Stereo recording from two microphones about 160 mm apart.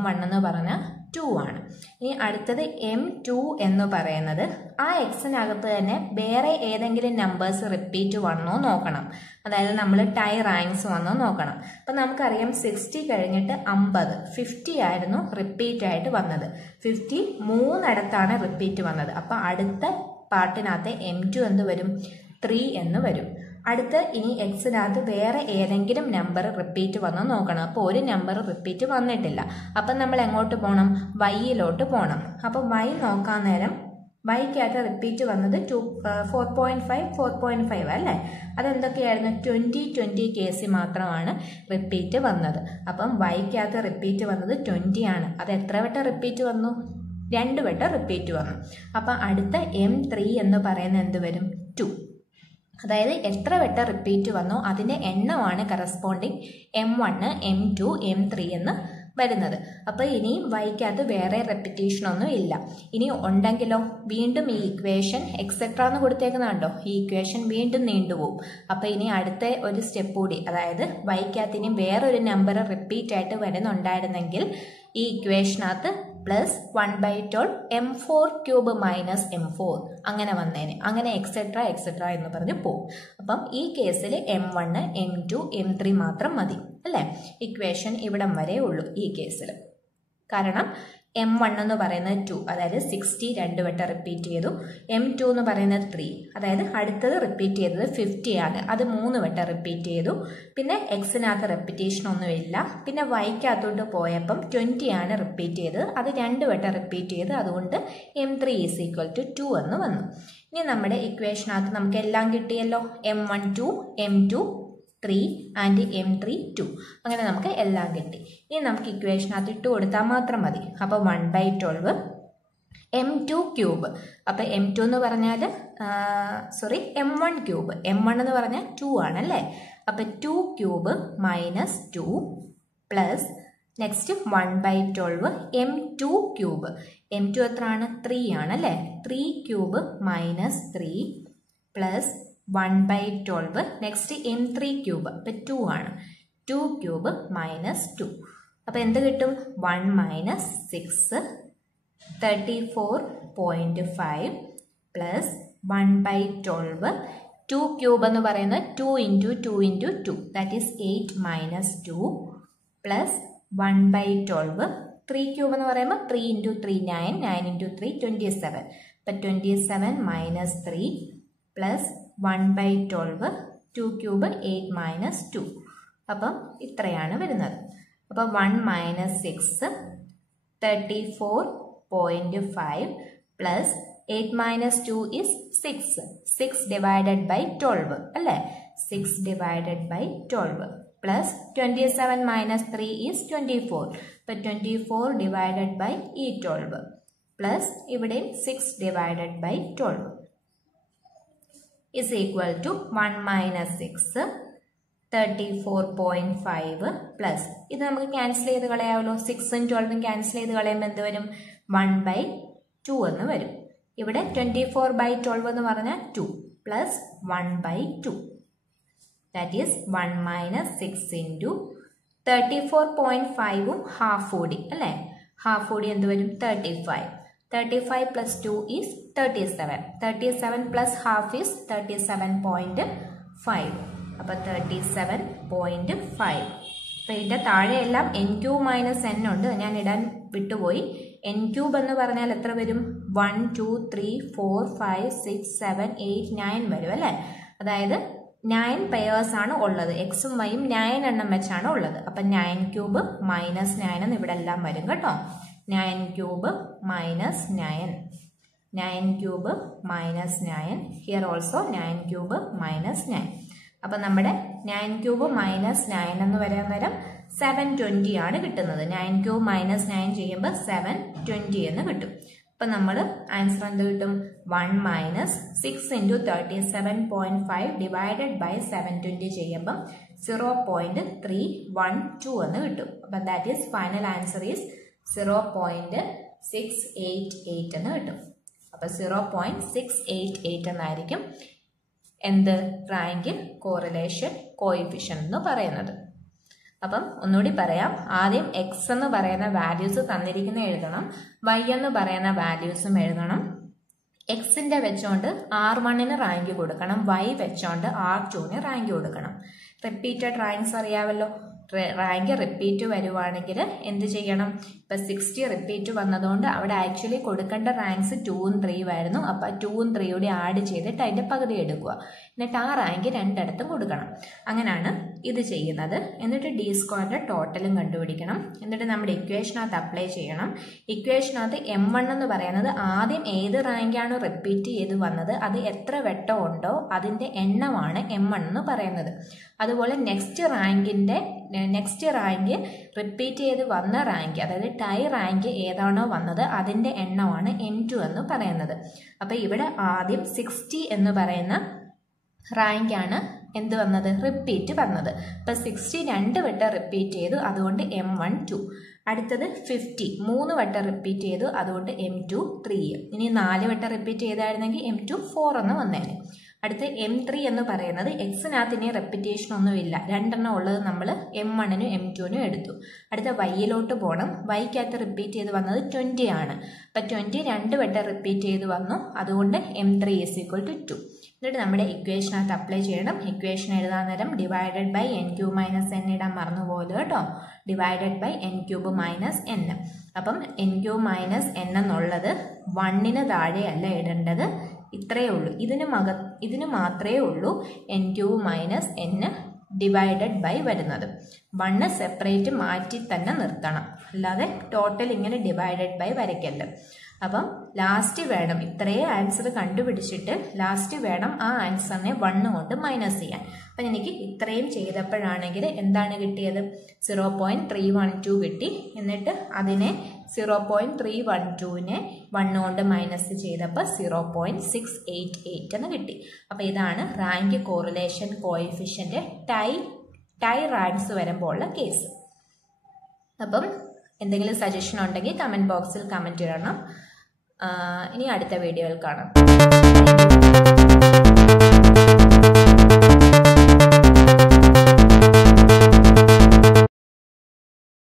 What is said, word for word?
One എന്ന് പറഞ്ഞാൽ to ആണ്. ഇനി അടുത്തത് എം ടു എന്ന് പറയുന്നത് ആ എക്സിനകത്ത് തന്നെ വേറെ ഏതെങ്കിലും നമ്പേഴ്സ് റിപ്പീറ്റ് വന്നോ നോക്കണം. അതായത് നമ്മൾ ടൈ റാങ്ക്സ് വന്നോ നോക്കണം. അപ്പം നമുക്കറിയാം സിക്സ്റ്റി കഴിഞ്ഞിട്ട് അമ്പത് ഫിഫ്റ്റി ആയിരുന്നു റിപ്പീറ്റ് ആയിട്ട് വന്നത്. ഫിഫ്റ്റി മൂന്നിടത്താണ് റിപ്പീറ്റ് വന്നത്. അപ്പം അടുത്ത പാർട്ടിനകത്ത് എം ടു എന്ത് വരും? ത്രീ എന്ന് വരും. അടുത്ത ഇനി എക്സിനകത്ത് വേറെ ഏതെങ്കിലും നമ്പർ റിപ്പീറ്റ് വന്ന് നോക്കണം. അപ്പോൾ ഒരു നമ്പർ റിപ്പീറ്റ് വന്നിട്ടില്ല. അപ്പം നമ്മൾ എങ്ങോട്ട് പോകണം? വൈയിലോട്ട് പോകണം. അപ്പോൾ വൈ നോക്കാൻ നേരം വൈക്കകത്ത് റിപ്പീറ്റ് വന്നത് to four point five four point five അല്ലേ? അതെന്തൊക്കെയായിരുന്നു? ട്വൻറ്റി ട്വൻറ്റി കേസി മാത്രമാണ് റിപ്പീറ്റ് വന്നത്. അപ്പം വൈക്കകത്ത് റിപ്പീറ്റ് വന്നത് ട്വൻറ്റി ആണ്. അത് എത്ര വട്ടം റിപ്പീറ്റ് വന്നു? രണ്ട് വട്ടം റിപ്പീറ്റ് വന്നു. അപ്പം അടുത്ത എം ത്രീ എന്ന് പറയുന്നത് എന്ത് വരും? ടു. അതായത് എത്ര വട്ടം റിപ്പീറ്റ് വന്നോ അതിൻ്റെ എണ്ണമാണ് corresponding M one M to M three എന്ന് വരുന്നത്. അപ്പോൾ ഇനിയും വൈക്കകത്ത് വേറെ റെപ്പിറ്റേഷനൊന്നും ഇല്ല. ഇനി ഉണ്ടെങ്കിലോ വീണ്ടും ഈ ഇക്വേഷൻ എക്സെട്ര എന്ന് കൊടുത്തേക്കുന്നുണ്ടോ? ഈ ഇക്വേഷൻ വീണ്ടും നീണ്ടുപോകും. അപ്പോൾ ഇനി അടുത്ത ഒരു സ്റ്റെപ്പ് കൂടി, അതായത് വൈക്കകത്ത് ഇനി വേറൊരു നമ്പർ റിപ്പീറ്റ് ആയിട്ട് വരുന്നുണ്ടായിരുന്നെങ്കിൽ ഈ ഇക്വേഷനകത്ത് plus one by twelve M four cube minus M four അങ്ങനെ വന്നേനെ. അങ്ങനെ എക്സെട്ര എക്സെട്ര എന്ന് പറഞ്ഞ് പോകും. അപ്പം ഈ കേസിൽ M one M to M three മാത്രം മതി അല്ലേ? ഇക്വേഷൻ ഇവിടം വരെ ഉള്ളൂ ഈ കേസിൽ. കാരണം എം വൺ എന്ന് പറയുന്നത് ടു, അതായത് സിക്സ്റ്റി രണ്ട് വട്ടം റിപ്പീറ്റ് ചെയ്തു. എം ടു എന്ന് പറയുന്നത് ത്രീ, അതായത് അടുത്തത് റിപ്പീറ്റ് ചെയ്തത് ഫിഫ്റ്റി ആണ്, അത് മൂന്ന് വട്ടം റിപ്പീറ്റ് ചെയ്തു. പിന്നെ എക്സിനകത്ത് റെപ്പിറ്റേഷൻ ഒന്നുമില്ല. പിന്നെ വൈക്കകത്തോട്ട് പോയപ്പം ട്വൻറ്റി ആണ് റിപ്പീറ്റ് ചെയ്തത്, അത് രണ്ട് വട്ടം റിപ്പീറ്റ് ചെയ്ത്, അതുകൊണ്ട് M three is equal to to എന്ന് വന്നു. ഇനി നമ്മുടെ ഇക്വേഷനകത്ത് നമുക്ക് എല്ലാം കിട്ടിയല്ലോ. M one two, M to three and M three to, അങ്ങനെ നമുക്ക് എല്ലാം കിട്ടി. ഇനി നമുക്ക് ഇക്വേഷനകത്ത് ഇട്ട് കൊടുത്താൽ മാത്രം മതി. അപ്പോൾ one by twelve M two cube. അപ്പോൾ എം ടു എന്ന് പറഞ്ഞാൽ sorry M one cube, M one എന്ന് പറഞ്ഞാൽ ടു ആണല്ലേ? അപ്പോൾ two cube minus two plus next one by twelve M two cube. M to എത്ര ആണ്? ത്രീ ആണല്ലേ? Three cube minus three plus one by twelve next M three cube. അപ്പം to ആണ്. Two cube minus two. അപ്പം എന്ത് കിട്ടും? One minus six thirty four point five plus one by twelve. Two cube എന്ന് പറയുന്നത് two into two into two, that is eight minus two plus one by twelve. Three cube എന്ന് പറയുമ്പോൾ three into three nine, nine into three twenty seven. അപ്പം twenty seven minus three plus one by twelve. Two cube eight minus two. അപ്പം ഇത്രയാണ് വരുന്നത്. അപ്പം one minus six thirty four point five plus eight minus two is six. Six divided by twelve അല്ലേ? Six divided by twelve plus twenty seven minus three is twenty four. അപ്പം twenty four divided by ഈ twelve plus ഇവിടെയും six divided by twelve is equal to one minus six thirty-four point five plus ഇത് നമുക്ക് cancel ചെയ്ത് കളയാമല്ലോ. സിക്സും ട്വൽവും cancel ചെയ്ത് കളയുമ്പോൾ എന്ത് വരും? വൺ ബൈ ടു എന്ന് വരും. ഇവിടെ ട്വൻറ്റി ഫോർ ബൈ ട്വൽവ് എന്ന് പറഞ്ഞാൽ two plus one by two, that is one minus six into thirty four point ഫൈവും ഹാഫ് കൂടി അല്ലേ? ഹാഫ് കൂടി എന്ത് വരും? Thirty five. thirty-five plus two is thirty-seven. thirty-seven plus half is thirty-seven point five. അപ്പോൾ thirty-seven point five. അപ്പോൾ ഇതിൻ്റെ താഴെയെല്ലാം N cube minus N ഉണ്ട്, ഞാൻ ഇടാൻ വിട്ടുപോയി. എൻ ക്യൂബ് എന്ന് പറഞ്ഞാൽ എത്ര വരും? One two three four five six seven eight nine വരും അല്ലേ. അതായത് നയൻ പെയേഴ്സ് ആണ് ഉള്ളത്, എക്സും വൈയും നയൻ എണ്ണം വെച്ചാണ് ഉള്ളത്. അപ്പം നയൻ ക്യൂബ് മൈനസ് നയൻ എന്ന് ഇവിടെ എല്ലാം വരും കേട്ടോ. Nine cube minus nine, nine cube minus nine, here also nine cube minus nine. അപ്പം നമ്മുടെ നയൻ ക്യൂബ് മൈനസ് നയൻ എന്ന് വരാൻ നേരം സെവൻ ട്വൻറ്റി ആണ് കിട്ടുന്നത്. നയൻ ക്യൂബ് മൈനസ് നയൻ ചെയ്യുമ്പോൾ സെവൻ ട്വൻറ്റി എന്ന് കിട്ടും. അപ്പം നമ്മൾ ആൻസർ എന്ത് കിട്ടും? One minus six into thirty seven point five divided by seven twenty ചെയ്യുമ്പം zero point three one two എന്ന് കിട്ടും. അപ്പം that is final answer is zero point six eight eight എന്ന് കിട്ടും. അപ്പം zero point six eight eight എന്നായിരിക്കും എന്ത് rank correlation coefficient എന്ന് പറയുന്നത്. അപ്പം ഒന്നുകൂടി പറയാം, ആദ്യം എക്സ് എന്ന് പറയുന്ന വാല്യൂസ് തന്നിരിക്കുന്ന എഴുതണം, വൈ എന്ന് പറയുന്ന വാല്യൂസും എഴുതണം. എക്സിന്റെ വെച്ചോണ്ട് ആർ വണ്ണിന് റാങ്ക് കൊടുക്കണം, വൈ വെച്ചോണ്ട് ആർ ടുവിന് റാങ്ക് കൊടുക്കണം. റിപ്പീറ്റഡ് റാങ്ക്സ് അറിയാമല്ലോ, റാങ്ക് റിപ്പീറ്റ് വരുവാണെങ്കിൽ എന്ത് ചെയ്യണം? ഇപ്പം സിക്സ്റ്റി റിപ്പീറ്റ് വന്നതുകൊണ്ട് അവിടെ ആക്ച്വലി കൊടുക്കേണ്ട റാങ്ക്സ് ടൂവും ത്രീയും ആയിരുന്നു. അപ്പം ടൂവും ത്രീയൂടെ ആഡ് ചെയ്തിട്ട് അതിൻ്റെ പകുതി എടുക്കുക, എന്നിട്ട് ആ റാങ്ക് രണ്ടിടത്തും കൊടുക്കണം. അങ്ങനെയാണ് ഇത് ചെയ്യുന്നത്. എന്നിട്ട് ഡി സ്ക്വയറിൻ്റെ ടോട്ടലും കണ്ടുപിടിക്കണം. എന്നിട്ട് നമ്മുടെ ഇക്വേഷനകത്ത് അപ്ലൈ ചെയ്യണം. ഇക്വേഷനകത്ത് എം വൺ എന്ന് പറയുന്നത് ആദ്യം ഏത് റാങ്കാണോ റിപ്പീറ്റ് ചെയ്ത് വന്നത് അത് എത്ര വട്ടം ഉണ്ടോ അതിൻ്റെ എണ്ണമാണ് എം വൺ എന്ന് പറയുന്നത്. അതുപോലെ നെക്സ്റ്റ് റാങ്കിൻ്റെ നെക്സ്റ്റ് റാങ്ക് റിപ്പീറ്റ് ചെയ്ത് വന്ന റാങ്ക്, അതായത് ടൈ റാങ്ക് ഏതാണോ വന്നത് അതിൻ്റെ എണ്ണമാണ് എൻ ടു എന്ന് പറയുന്നത്. അപ്പോൾ ഇവിടെ ആദ്യം സിക്സ്റ്റി എന്ന് പറയുന്ന റാങ്കാണ് എന്ത് വന്നത്? റിപ്പീറ്റ് വന്നത്. അപ്പം സിക്സ്റ്റി രണ്ട് വട്ടം റിപ്പീറ്റ് ചെയ്തു, അതുകൊണ്ട് എം വൺ ടു. അടുത്തത് ഫിഫ്റ്റി മൂന്ന് വട്ടം റിപ്പീറ്റ് ചെയ്തു, അതുകൊണ്ട് എം ടു ത്രീ. ഇനി നാല് വട്ടം റിപ്പീറ്റ് ചെയ്തായിരുന്നെങ്കിൽ എം ടു ഫോർ എന്ന് വന്നേനെ. അടുത്ത എം ത്രീ എന്ന് പറയുന്നത് എക്സിനകത്ത് ഇനി റെപ്പിറ്റേഷൻ ഒന്നുമില്ല, രണ്ടെണ്ണം ഉള്ളത് നമ്മൾ എം വണ്ണിനും എം ടുവിനും എടുത്തു. അടുത്ത വൈയിലോട്ട് പോകണം. വൈക്കകത്ത് റിപ്പീറ്റ് ചെയ്ത് വന്നത് ട്വൻറ്റി ആണ്. അപ്പം ട്വൻറ്റി രണ്ട് വട്ടം റിപ്പീറ്റ് ചെയ്ത് വന്നു, അതുകൊണ്ട് M three is equal to to. എന്നിട്ട് നമ്മുടെ ഇക്വേഷനകത്ത് അപ്ലൈ ചെയ്യണം. ഇക്വേഷൻ എഴുതാൻ നേരം divided by N cube minus N ഇടാൻ മറന്നുപോലും കേട്ടോ. Divided by N cube minus N. അപ്പം എൻ ക്യൂബ് മൈനസ് എൻ എന്നുള്ളത് വണ്ണിന് താഴെയല്ല ഇടേണ്ടത്, ഇത്രയേ ഉള്ളൂ. ഇതിന് മക ഇതിന് മാത്രമേ ഉള്ളൂ N cube minus N divided by വരുന്നത്. വണ്ണ് സെപ്പറേറ്റ് മാറ്റി തന്നെ നിർത്തണം, അല്ലാതെ ടോട്ടൽ ഇങ്ങനെ ഡിവൈഡഡ് ബൈ വരയ്ക്കല്ല. അപ്പം ലാസ്റ്റ് വേണം ഇത്രയും ആൻസർ കണ്ടുപിടിച്ചിട്ട് ലാസ്റ്റ് വേണം ആ ആൻസറിനെ വണ്ണ് കൊണ്ട് മൈനസ് ചെയ്യാൻ. അപ്പം എനിക്ക് ഇത്രയും ചെയ്തപ്പോഴാണെങ്കിൽ എന്താണ് കിട്ടിയത്? Zero point three one two കിട്ടി. എന്നിട്ട് അതിനെ zero point three one ടുവിനെ one കൊണ്ട് മൈനസ് ചെയ്തപ്പോൾ zero point six eight eight എന്ന് കിട്ടി. അപ്പോൾ ഇതാണ് rank correlation coefficient tie tie ranks വരുമ്പോൾ ഉള്ള കേസ്. അപ്പം എന്തെങ്കിലും സജഷൻ ഉണ്ടെങ്കിൽ കമൻറ്റ് ബോക്സിൽ കമൻറ്റ് ഇടണം. ഇനി അടുത്ത വീഡിയോയിൽ കാണാം.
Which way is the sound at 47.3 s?
5° left (ahead or behind).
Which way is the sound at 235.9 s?
5° right (ahead or behind).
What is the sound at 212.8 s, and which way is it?
A woman's voice, 10° right (ahead or behind).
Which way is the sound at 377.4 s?
Centre (ahead or behind).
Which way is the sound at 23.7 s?
15° left (ahead or behind).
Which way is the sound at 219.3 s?
5° right (ahead or behind).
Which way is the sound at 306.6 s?
10° right (ahead or behind).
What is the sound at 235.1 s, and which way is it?
A woman's voice, 5° right (ahead or behind).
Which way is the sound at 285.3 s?
25° right (ahead or behind).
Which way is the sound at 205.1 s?
5° right (ahead or behind).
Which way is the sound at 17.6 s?
15° left (ahead or behind).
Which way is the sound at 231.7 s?
15° right (ahead or behind).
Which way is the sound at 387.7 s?
5° right (ahead or behind).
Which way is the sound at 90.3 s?
Centre (ahead or behind).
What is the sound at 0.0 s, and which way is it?
A woman's voice, 5° left (ahead or behind).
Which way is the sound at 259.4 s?
10° right (ahead or behind).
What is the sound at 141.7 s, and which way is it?
A woman's voice, 5° right (ahead or behind).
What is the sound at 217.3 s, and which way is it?
A woman's voice, 5° right (ahead or behind).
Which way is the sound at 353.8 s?
5° right (ahead or behind).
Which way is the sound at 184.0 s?
Centre (ahead or behind).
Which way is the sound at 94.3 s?
5° left (ahead or behind).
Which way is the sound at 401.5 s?
5° left (ahead or behind).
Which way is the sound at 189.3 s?
10° right (ahead or behind).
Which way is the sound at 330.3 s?
Centre (ahead or behind).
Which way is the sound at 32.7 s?
15° left (ahead or behind).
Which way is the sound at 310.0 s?
5° right (ahead or behind).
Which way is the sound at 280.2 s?
15° right (ahead or behind).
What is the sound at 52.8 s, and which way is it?
A woman's voice, 10° left (ahead or behind).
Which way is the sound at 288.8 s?
15° right (ahead or behind).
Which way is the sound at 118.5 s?
5° right (ahead or behind).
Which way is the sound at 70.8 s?
5° left (ahead or behind).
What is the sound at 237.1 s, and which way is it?
A woman's voice, 5° right (ahead or behind).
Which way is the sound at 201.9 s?
Centre (ahead or behind).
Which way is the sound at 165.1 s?
10° right (ahead or behind).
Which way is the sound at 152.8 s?
5° right (ahead or behind).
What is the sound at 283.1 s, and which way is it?
A woman's voice, 10° right (ahead or behind).